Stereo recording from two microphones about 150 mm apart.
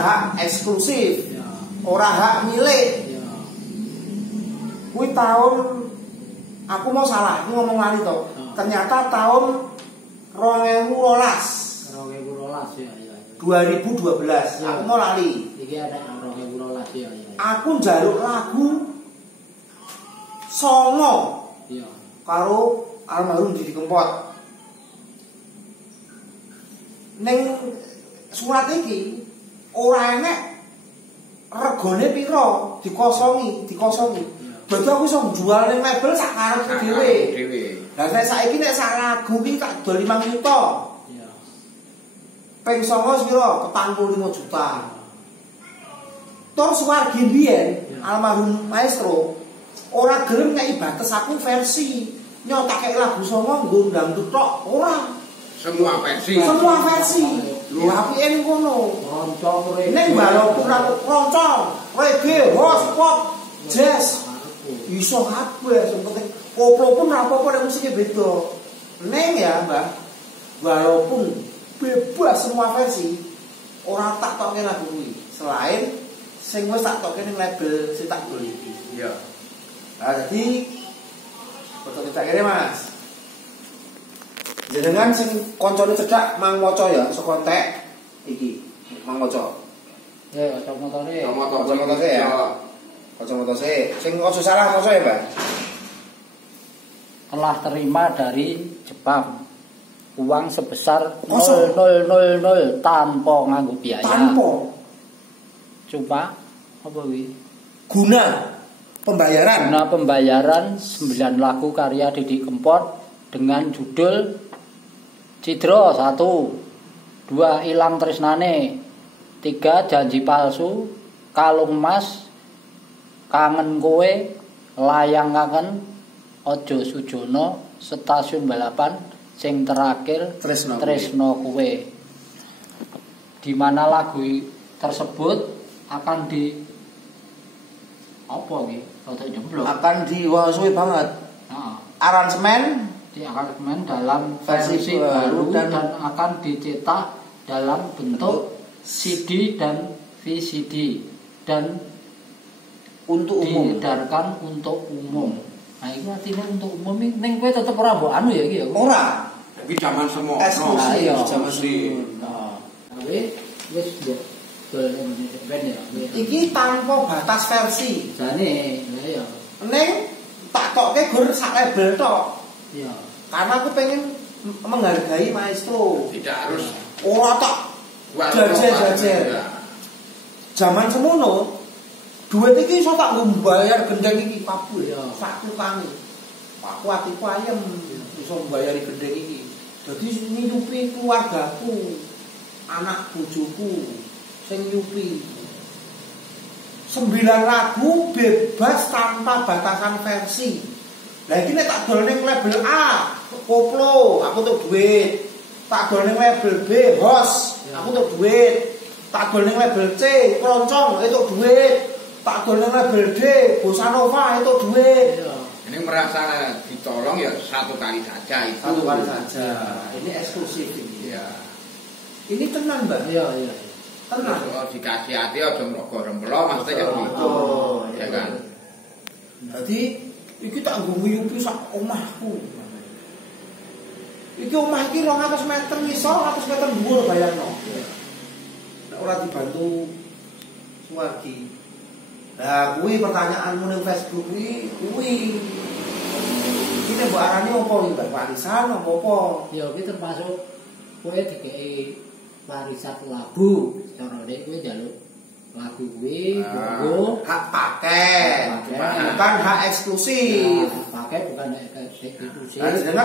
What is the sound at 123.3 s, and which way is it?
Speech, centre (ahead or behind).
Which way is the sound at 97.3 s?
5° left (ahead or behind).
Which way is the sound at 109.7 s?
5° left (ahead or behind).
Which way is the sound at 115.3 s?
Centre (ahead or behind).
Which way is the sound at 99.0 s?
20° left (ahead or behind).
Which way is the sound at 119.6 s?
Centre (ahead or behind).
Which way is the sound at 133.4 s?
5° left (ahead or behind).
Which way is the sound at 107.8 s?
60° right (ahead or behind).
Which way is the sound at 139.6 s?
30° right (ahead or behind).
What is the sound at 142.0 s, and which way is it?
A man's voice, 25° right (ahead or behind).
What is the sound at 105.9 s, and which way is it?
A man's voice, 5° left (ahead or behind).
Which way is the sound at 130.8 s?
Centre (ahead or behind).